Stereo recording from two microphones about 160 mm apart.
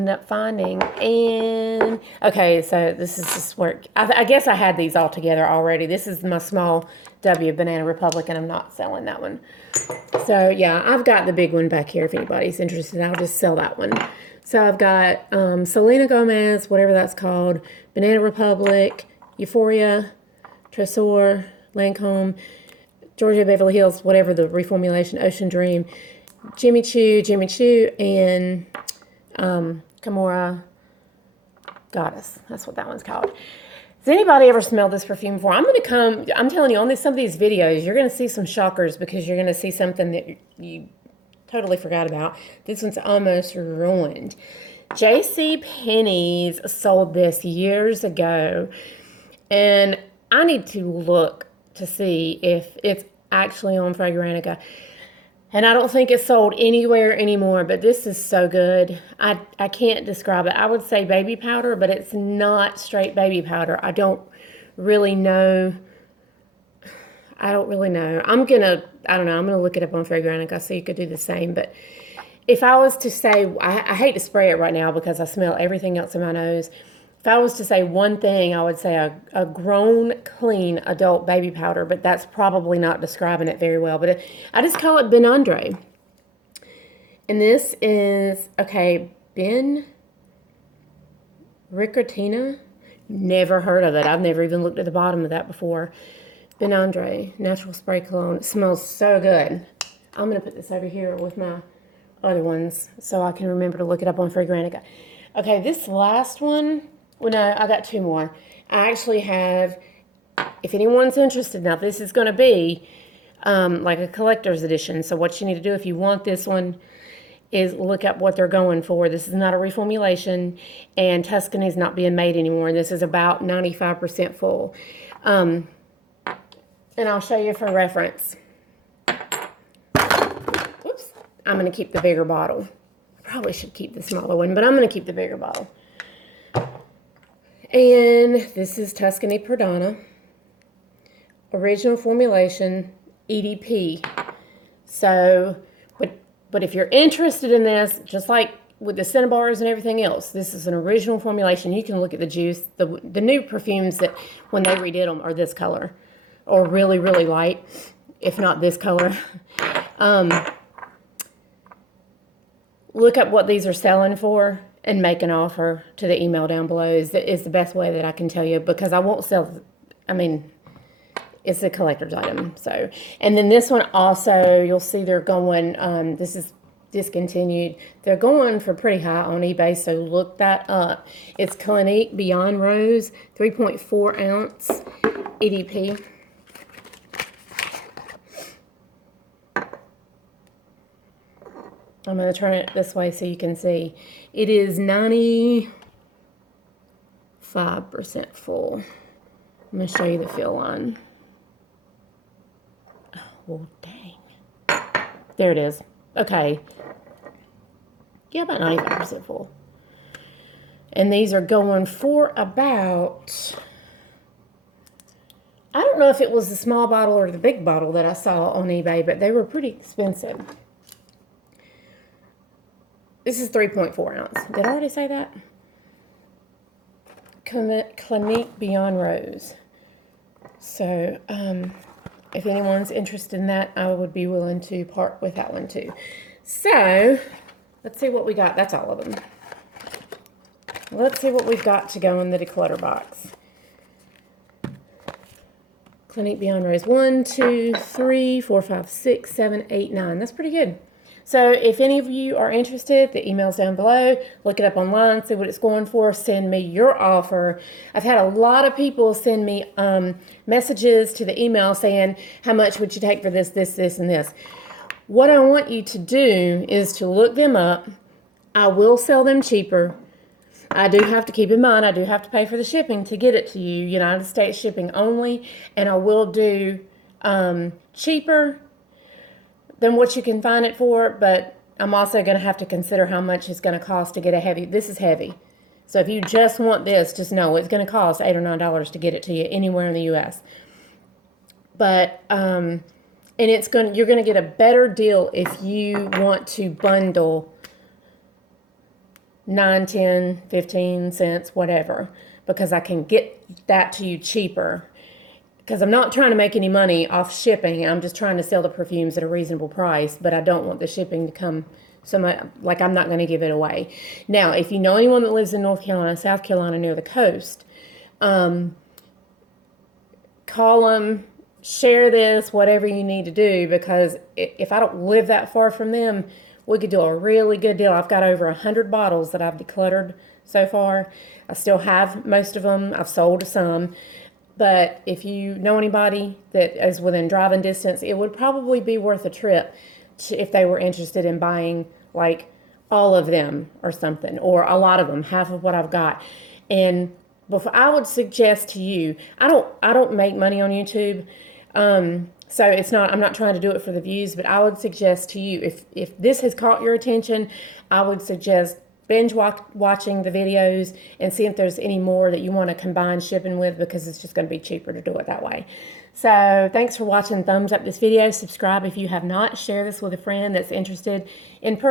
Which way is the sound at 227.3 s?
55° left (ahead or behind).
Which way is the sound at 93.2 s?
55° left (ahead or behind).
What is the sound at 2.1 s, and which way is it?
A woman's voice, 40° left (ahead or behind).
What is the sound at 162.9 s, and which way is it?
A woman's voice, 50° left (ahead or behind).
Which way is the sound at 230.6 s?
50° left (ahead or behind).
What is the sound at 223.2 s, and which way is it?
A woman's voice, 65° left (ahead or behind).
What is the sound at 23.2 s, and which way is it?
Speech, 55° left (ahead or behind).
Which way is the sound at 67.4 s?
50° left (ahead or behind).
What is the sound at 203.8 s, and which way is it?
Whispering, 45° left (ahead or behind).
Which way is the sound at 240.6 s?
65° left (ahead or behind).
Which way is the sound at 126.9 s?
40° left (ahead or behind).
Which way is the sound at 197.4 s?
60° left (ahead or behind).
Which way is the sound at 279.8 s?
50° left (ahead or behind).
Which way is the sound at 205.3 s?
40° left (ahead or behind).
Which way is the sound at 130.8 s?
60° left (ahead or behind).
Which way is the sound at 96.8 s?
55° left (ahead or behind).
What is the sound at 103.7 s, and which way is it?
Speech, 20° left (ahead or behind).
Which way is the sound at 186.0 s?
70° left (ahead or behind).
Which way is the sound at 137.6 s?
60° left (ahead or behind).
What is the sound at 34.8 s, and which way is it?
A woman's voice, 50° left (ahead or behind).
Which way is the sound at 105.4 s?
55° left (ahead or behind).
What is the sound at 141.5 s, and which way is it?
A woman's voice, 60° left (ahead or behind).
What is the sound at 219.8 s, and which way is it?
A woman's voice, 30° left (ahead or behind).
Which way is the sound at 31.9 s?
35° left (ahead or behind).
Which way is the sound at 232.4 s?
50° left (ahead or behind).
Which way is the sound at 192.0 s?
55° left (ahead or behind).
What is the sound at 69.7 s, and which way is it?
A woman's voice, 55° left (ahead or behind).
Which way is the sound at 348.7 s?
55° left (ahead or behind).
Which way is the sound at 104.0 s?
40° left (ahead or behind).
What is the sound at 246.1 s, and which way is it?
Speech, 60° left (ahead or behind).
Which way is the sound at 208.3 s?
45° left (ahead or behind).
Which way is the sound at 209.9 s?
45° left (ahead or behind).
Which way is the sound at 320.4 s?
55° left (ahead or behind).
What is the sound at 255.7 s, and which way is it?
A woman's voice, 50° left (ahead or behind).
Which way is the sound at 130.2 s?
15° left (ahead or behind).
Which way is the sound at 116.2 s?
50° left (ahead or behind).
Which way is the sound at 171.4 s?
55° left (ahead or behind).